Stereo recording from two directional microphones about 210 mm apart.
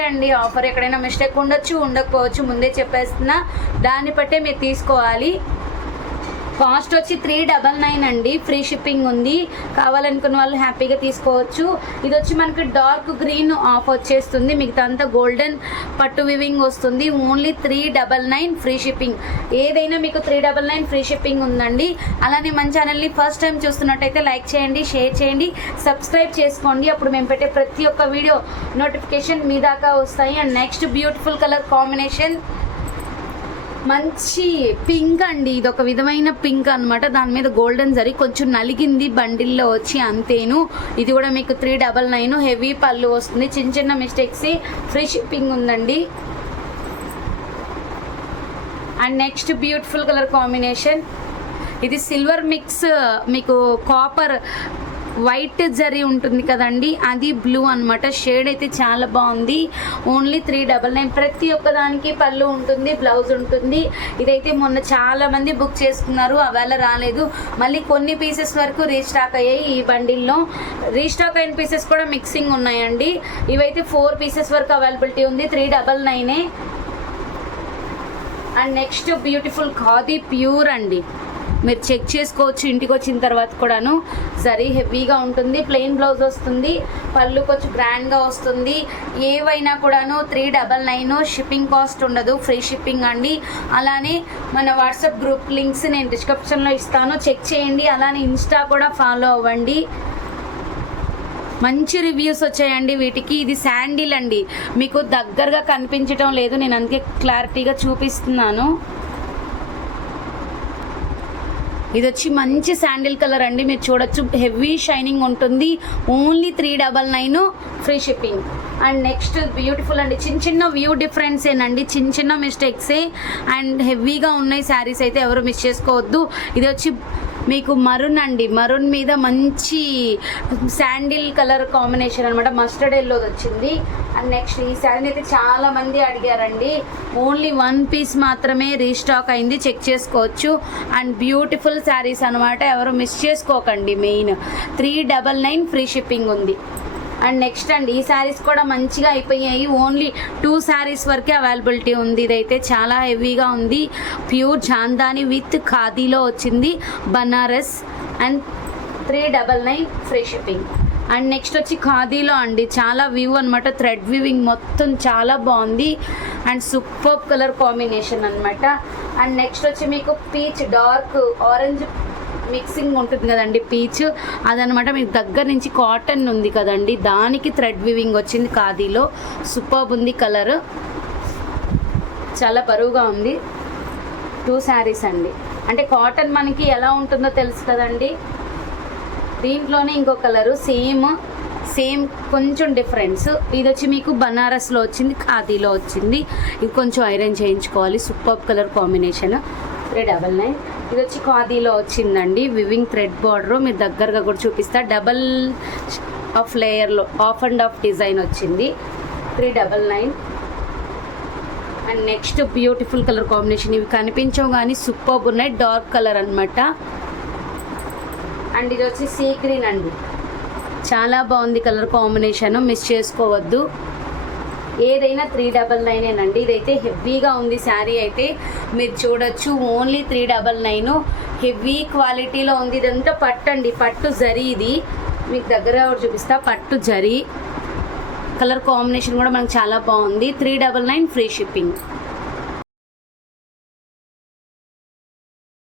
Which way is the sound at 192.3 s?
55° left (ahead or behind).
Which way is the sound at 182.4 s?
55° left (ahead or behind).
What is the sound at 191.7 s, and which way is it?
A woman's voice, 35° left (ahead or behind).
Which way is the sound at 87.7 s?
50° left (ahead or behind).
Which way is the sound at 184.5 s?
50° left (ahead or behind).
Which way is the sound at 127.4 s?
35° left (ahead or behind).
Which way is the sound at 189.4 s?
50° left (ahead or behind).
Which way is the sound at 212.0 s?
55° left (ahead or behind).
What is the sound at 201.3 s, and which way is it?
A woman's voice, 55° left (ahead or behind).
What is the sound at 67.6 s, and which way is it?
A woman's voice, 45° left (ahead or behind).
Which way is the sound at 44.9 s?
55° left (ahead or behind).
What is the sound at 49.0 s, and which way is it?
A woman's voice, 55° left (ahead or behind).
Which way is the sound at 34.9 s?
55° left (ahead or behind).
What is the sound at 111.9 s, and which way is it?
A woman's voice, 35° left (ahead or behind).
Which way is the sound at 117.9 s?
55° left (ahead or behind).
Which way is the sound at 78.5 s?
55° left (ahead or behind).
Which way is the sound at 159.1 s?
45° left (ahead or behind).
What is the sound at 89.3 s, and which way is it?
A woman's voice, 45° left (ahead or behind).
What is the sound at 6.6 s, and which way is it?
A woman's voice, 50° left (ahead or behind).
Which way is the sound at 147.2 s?
55° left (ahead or behind).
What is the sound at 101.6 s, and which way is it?
A woman's voice, 55° left (ahead or behind).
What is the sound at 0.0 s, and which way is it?
A woman's voice, 45° left (ahead or behind).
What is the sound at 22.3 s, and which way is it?
A woman's voice, 40° left (ahead or behind).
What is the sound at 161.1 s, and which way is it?
A woman's voice, 55° left (ahead or behind).